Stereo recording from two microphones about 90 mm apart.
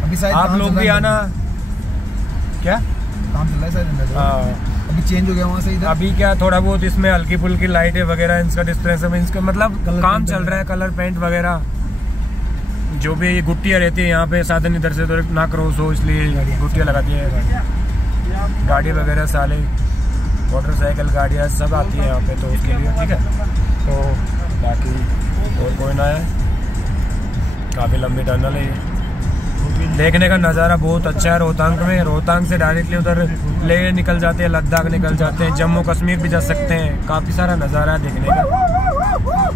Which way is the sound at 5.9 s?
20° right (ahead or behind).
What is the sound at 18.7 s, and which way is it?
Speech, 15° right (ahead or behind).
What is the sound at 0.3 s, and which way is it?
Speech, 20° right (ahead or behind).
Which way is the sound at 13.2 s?
15° right (ahead or behind).